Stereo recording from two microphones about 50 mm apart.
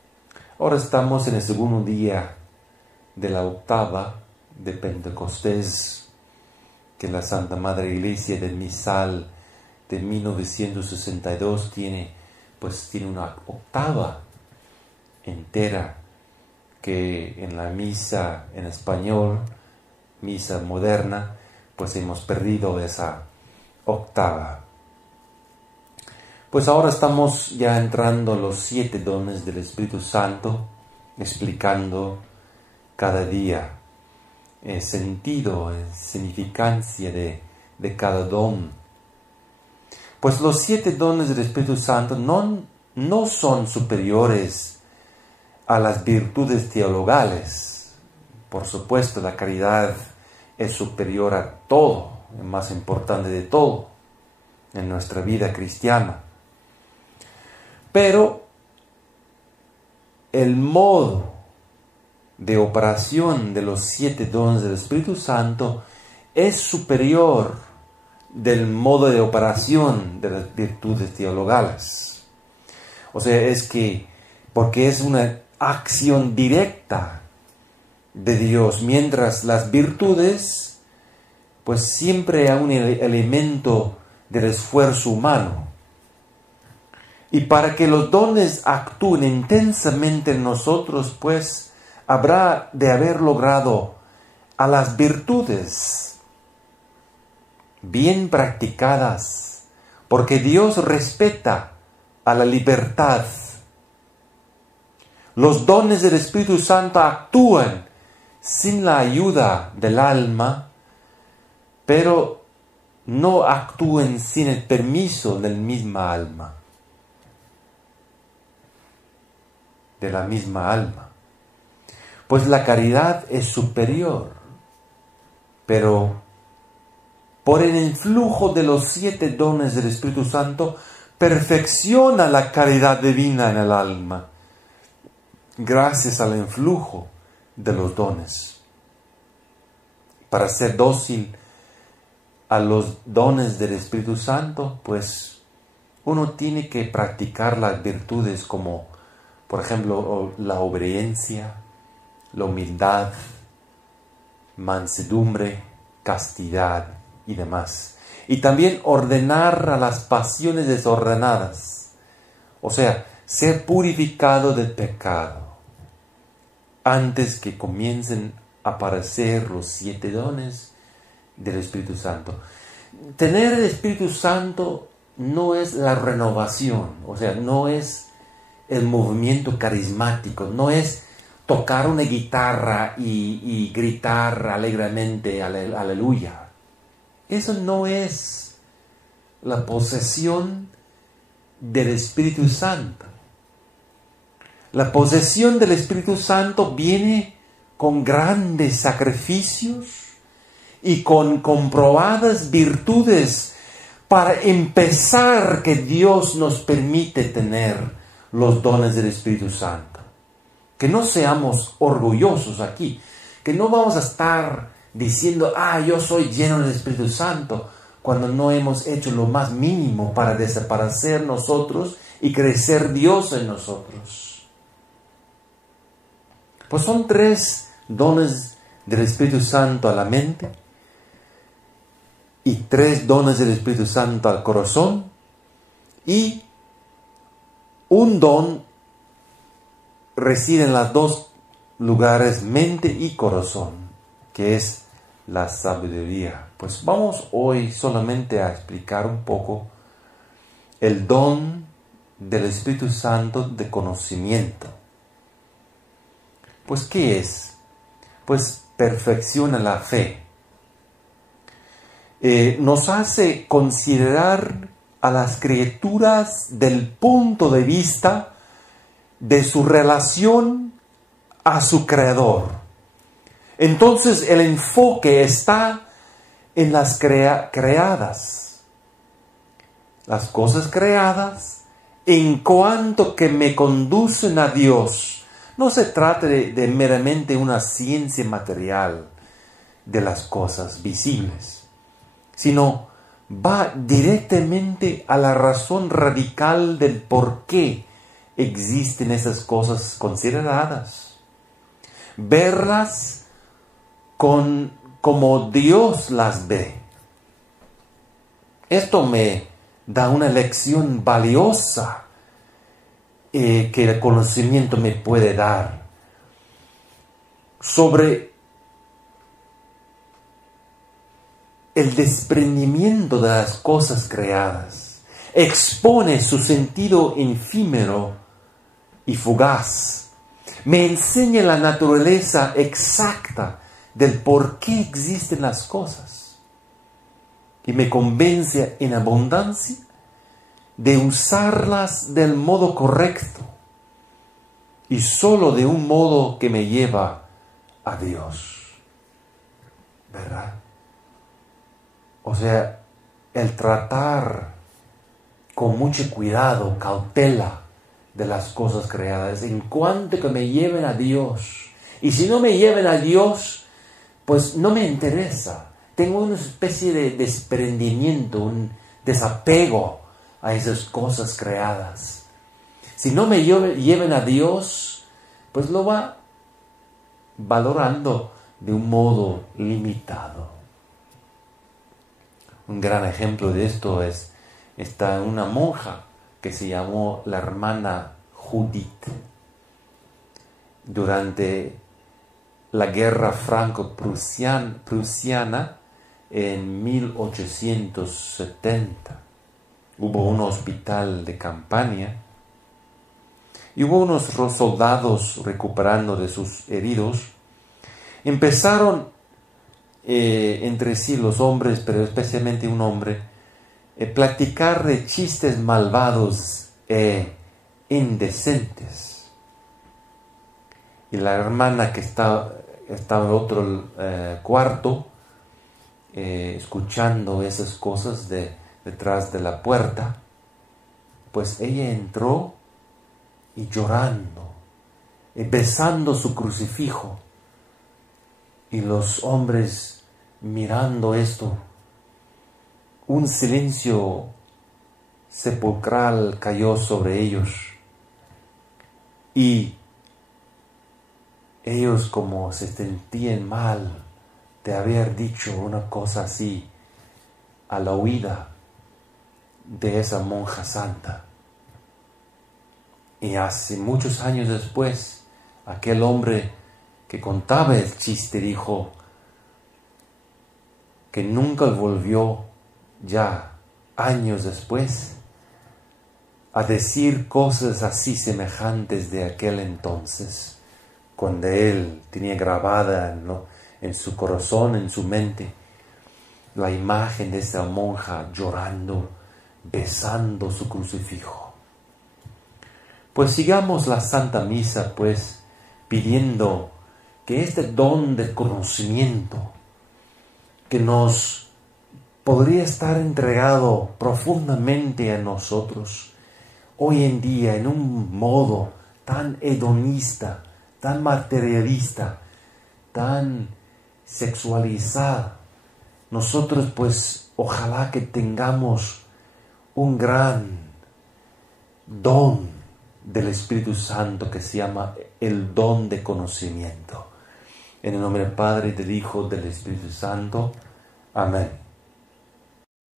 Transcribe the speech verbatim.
Ora estamos en el segundo día de la octava de Pentecostés, que la Santa Madre Iglesia del Misal de mil novecientos sesenta y dos tiene, pues tiene una octava entera, que en la misa en español, misa moderna, pues hemos perdido esa octava. Pues ahora estamos ya entrando a los siete dones del Espíritu Santo, explicando cada día el sentido, la significancia de, de cada don. Pues los siete dones del Espíritu Santo no, no son superiores a las virtudes teologales. Por supuesto, la caridad es superior a todo, es más importante de todo en nuestra vida cristiana. Pero el modo de operación de los siete dones del Espíritu Santo es superior del modo de operación de las virtudes teologales. O sea, es que, porque es una acción directa de Dios, mientras las virtudes, pues siempre hay un elemento del esfuerzo humano. Y para que los dones actúen intensamente en nosotros, pues habrá de haber logrado a las virtudes bien practicadas, porque Dios respeta a la libertad. Los dones del Espíritu Santo actúan sin la ayuda del alma, pero no actúan sin el permiso del misma alma. de la misma alma. Pues la caridad es superior, pero por el influjo de los siete dones del Espíritu Santo, perfecciona la caridad divina en el alma, gracias al influjo de los dones. Para ser dócil a los dones del Espíritu Santo, pues uno tiene que practicar las virtudes como, por ejemplo, la obediencia, la humildad, mansedumbre, castidad y demás. Y también ordenar a las pasiones desordenadas, o sea, ser purificado del pecado, antes que comiencen a aparecer los siete dones del Espíritu Santo. Tener el Espíritu Santo no es la renovación, o sea, no es el movimiento carismático, no es tocar una guitarra y, y gritar alegremente ale, aleluya. Eso no es la posesión del Espíritu Santo. La posesión del Espíritu Santo viene con grandes sacrificios y con comprobadas virtudes para empezar que Dios nos permite tener los dones del Espíritu Santo. Que no seamos orgullosos aquí, que no vamos a estar diciendo, ah, yo soy lleno del Espíritu Santo, cuando no hemos hecho lo más mínimo para desaparecer nosotros y crecer Dios en nosotros. Pues son tres dones del Espíritu Santo a la mente y tres dones del Espíritu Santo al corazón y un don reside en los dos lugares, mente y corazón, que es la sabiduría. Pues vamos hoy solamente a explicar un poco el don del Espíritu Santo de conocimiento. Pues, ¿qué es? Pues perfecciona la fe. Eh, nos hace considerar a las criaturas del punto de vista de su relación a su Creador. Entonces el enfoque está en las crea creadas, Las cosas creadas, en cuanto que me conducen a Dios, no se trata de, de meramente una ciencia material de las cosas visibles, sino va directamente a la razón radical del por qué existen esas cosas consideradas. Verlas con, como Dios las ve. Esto me da una lección valiosa eh, que el conocimiento me puede dar sobre el desprendimiento de las cosas creadas. Expone su sentido efímero y fugaz. Me enseña la naturaleza exacta del por qué existen las cosas. Y me convence en abundancia de usarlas del modo correcto y solo de un modo que me lleva a Dios. ¿Verdad? O sea, el tratar con mucho cuidado, cautela de las cosas creadas, en cuanto que me lleven a Dios. Y si no me lleven a Dios, pues no me interesa. Tengo una especie de desprendimiento, un desapego a esas cosas creadas. Si no me lleven a Dios, pues lo va valorando de un modo limitado. Un gran ejemplo de esto es, está una monja que se llamó la hermana Judith. Durante la guerra franco-prusiana, en mil ochocientos setenta, hubo un hospital de campaña y hubo unos soldados recuperando de sus heridos. Empezaron eh, entre sí los hombres, pero especialmente un hombre, eh, platicar de chistes malvados e indecentes. Y la hermana que estaba, estaba en otro eh, cuarto, Eh, escuchando esas cosas de, detrás de la puerta, pues ella entró y llorando, y besando su crucifijo, y los hombres mirando esto, un silencio sepulcral cayó sobre ellos, y ellos como se sentían mal de haber dicho una cosa así a la oída de esa monja santa. Y hace muchos años después, aquel hombre que contaba el chiste dijo que nunca volvió ya años después a decir cosas así semejantes de aquel entonces, cuando él tenía grabada, ¿no?, en su corazón, en su mente, la imagen de esa monja llorando, besando su crucifijo. Pues sigamos la Santa Misa, pues, pidiendo que este don de conocimiento que nos podría estar entregado profundamente a nosotros, hoy en día, en un modo tan hedonista, tan materialista, tan sexualizada, nosotros pues ojalá que tengamos un gran don del Espíritu Santo que se llama el don de conocimiento. En el nombre del Padre, del Hijo, del Espíritu Santo. Amén.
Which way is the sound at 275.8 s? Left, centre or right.
Left.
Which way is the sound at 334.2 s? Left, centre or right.
Left.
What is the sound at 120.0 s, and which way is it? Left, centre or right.
Speech, left.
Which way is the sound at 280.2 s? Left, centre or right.
Left.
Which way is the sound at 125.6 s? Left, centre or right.
Left.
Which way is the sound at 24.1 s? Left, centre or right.
Left.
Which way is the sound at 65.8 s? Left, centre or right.
Left.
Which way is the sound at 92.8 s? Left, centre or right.
Left.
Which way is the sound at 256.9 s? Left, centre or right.
Left.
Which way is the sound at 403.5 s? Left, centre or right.
Left.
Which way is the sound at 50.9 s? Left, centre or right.
Left.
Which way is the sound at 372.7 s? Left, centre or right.
Left.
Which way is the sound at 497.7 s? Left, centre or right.
Left.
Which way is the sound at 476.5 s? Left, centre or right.
Left.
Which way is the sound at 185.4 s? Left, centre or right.
Left.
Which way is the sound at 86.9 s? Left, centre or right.
Left.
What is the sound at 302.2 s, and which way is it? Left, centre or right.
Speech, left.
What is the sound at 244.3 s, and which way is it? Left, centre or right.
Speech, left.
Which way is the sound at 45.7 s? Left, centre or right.
Left.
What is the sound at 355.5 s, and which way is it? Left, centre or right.
Speech, left.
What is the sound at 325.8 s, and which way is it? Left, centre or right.
Speech, left.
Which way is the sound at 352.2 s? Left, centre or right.
Left.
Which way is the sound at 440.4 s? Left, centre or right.
Left.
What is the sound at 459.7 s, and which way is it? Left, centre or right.
Speech, left.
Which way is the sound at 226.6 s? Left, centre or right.
Left.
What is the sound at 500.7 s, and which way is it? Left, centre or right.
A man's voice, left.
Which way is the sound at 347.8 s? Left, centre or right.
Left.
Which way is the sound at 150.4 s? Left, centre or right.
Left.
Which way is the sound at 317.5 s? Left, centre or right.
Left.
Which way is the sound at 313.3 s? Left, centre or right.
Left.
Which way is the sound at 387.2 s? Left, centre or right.
Left.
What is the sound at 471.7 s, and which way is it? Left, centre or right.
Speech, left.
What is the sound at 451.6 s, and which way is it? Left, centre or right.
Speech, left.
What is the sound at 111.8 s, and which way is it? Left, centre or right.
Speech, left.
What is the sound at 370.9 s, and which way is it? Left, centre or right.
Speech, left.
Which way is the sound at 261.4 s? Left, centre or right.
Left.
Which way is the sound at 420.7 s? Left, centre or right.
Left.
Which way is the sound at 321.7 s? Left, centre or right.
Left.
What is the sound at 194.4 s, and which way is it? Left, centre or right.
A man's voice, left.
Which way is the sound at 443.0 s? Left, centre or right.
Left.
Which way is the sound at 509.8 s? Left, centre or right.
Left.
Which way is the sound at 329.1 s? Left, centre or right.
Left.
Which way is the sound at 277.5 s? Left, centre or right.
Left.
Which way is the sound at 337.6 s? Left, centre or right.
Left.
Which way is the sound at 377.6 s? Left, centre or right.
Left.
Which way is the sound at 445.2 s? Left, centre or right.
Left.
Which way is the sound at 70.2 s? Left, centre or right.
Left.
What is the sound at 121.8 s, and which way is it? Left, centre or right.
Speech, left.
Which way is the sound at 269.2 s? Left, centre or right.
Left.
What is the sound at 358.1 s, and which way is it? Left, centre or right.
Speech, left.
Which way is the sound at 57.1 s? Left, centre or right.
Left.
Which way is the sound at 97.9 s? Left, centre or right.
Left.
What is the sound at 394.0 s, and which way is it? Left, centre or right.
Speech, left.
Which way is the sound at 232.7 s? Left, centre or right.
Left.